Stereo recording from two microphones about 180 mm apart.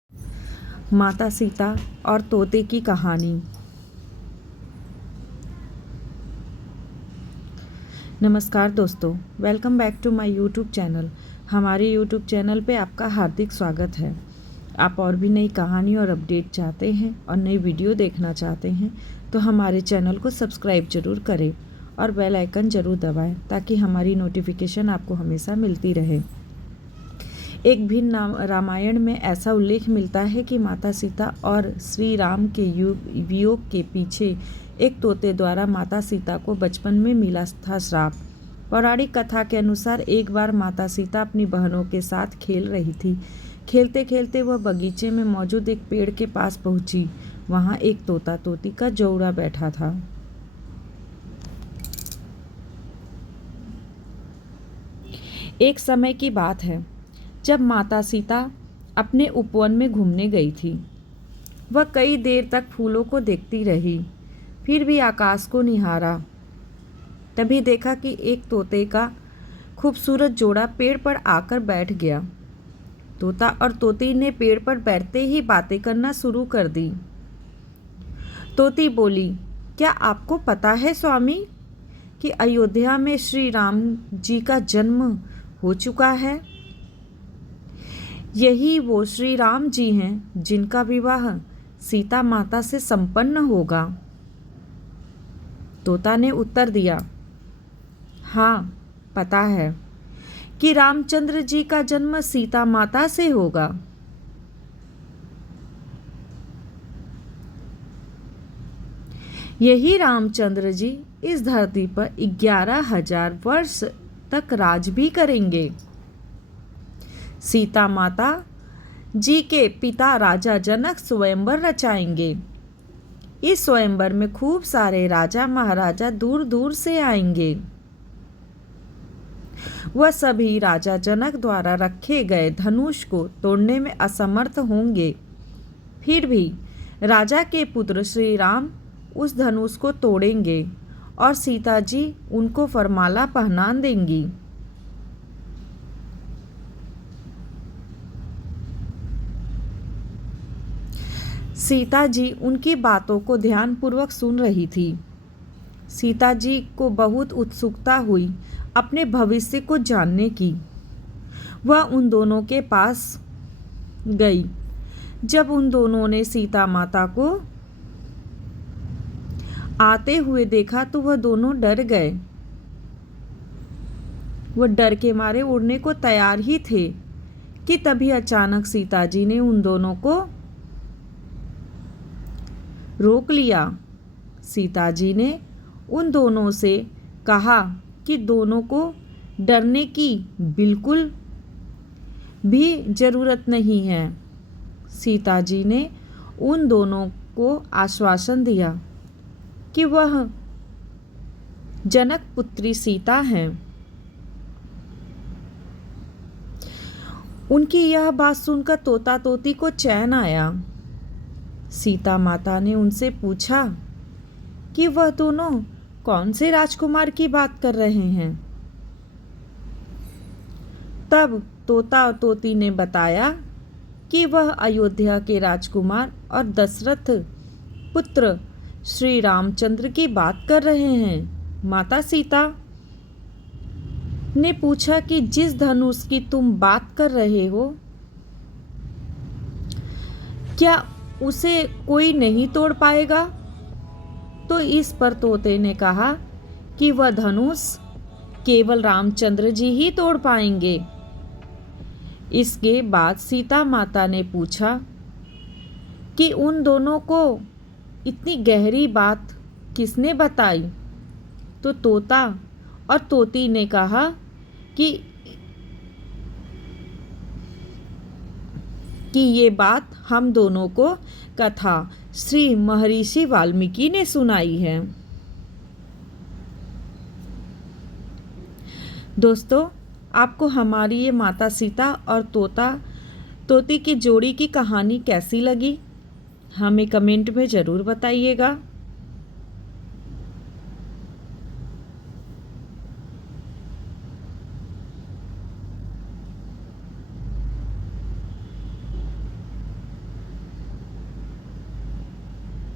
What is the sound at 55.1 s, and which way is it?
A woman's voice, 25° left (ahead or behind).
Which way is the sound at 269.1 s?
20° left (ahead or behind).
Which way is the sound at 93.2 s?
15° left (ahead or behind).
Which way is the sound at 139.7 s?
15° left (ahead or behind).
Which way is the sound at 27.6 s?
20° left (ahead or behind).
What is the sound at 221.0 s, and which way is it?
A woman's voice, 20° left (ahead or behind).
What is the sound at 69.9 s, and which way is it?
Speech, 15° left (ahead or behind).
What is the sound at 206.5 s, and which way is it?
A woman's voice, 20° left (ahead or behind).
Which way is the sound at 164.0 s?
15° left (ahead or behind).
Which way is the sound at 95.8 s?
15° left (ahead or behind).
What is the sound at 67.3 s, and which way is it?
A woman's voice, 15° left (ahead or behind).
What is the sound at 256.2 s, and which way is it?
A woman's voice, 20° left (ahead or behind).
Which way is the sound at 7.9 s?
20° left (ahead or behind).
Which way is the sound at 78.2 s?
15° left (ahead or behind).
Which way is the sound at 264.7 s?
20° left (ahead or behind).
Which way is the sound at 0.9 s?
15° left (ahead or behind).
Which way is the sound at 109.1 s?
15° left (ahead or behind).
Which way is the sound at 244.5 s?
20° left (ahead or behind).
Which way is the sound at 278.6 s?
25° left (ahead or behind).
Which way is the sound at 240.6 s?
20° left (ahead or behind).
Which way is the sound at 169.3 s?
15° left (ahead or behind).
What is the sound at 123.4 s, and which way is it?
A woman's voice, 15° left (ahead or behind).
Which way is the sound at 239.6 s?
20° left (ahead or behind).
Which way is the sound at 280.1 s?
25° left (ahead or behind).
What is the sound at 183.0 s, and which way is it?
A woman's voice, 20° left (ahead or behind).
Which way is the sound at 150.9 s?
15° left (ahead or behind).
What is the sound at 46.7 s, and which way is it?
A woman's voice, 15° left (ahead or behind).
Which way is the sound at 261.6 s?
20° left (ahead or behind).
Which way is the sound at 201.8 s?
20° left (ahead or behind).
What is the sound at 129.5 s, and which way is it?
A woman's voice, 15° left (ahead or behind).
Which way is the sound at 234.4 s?
20° left (ahead or behind).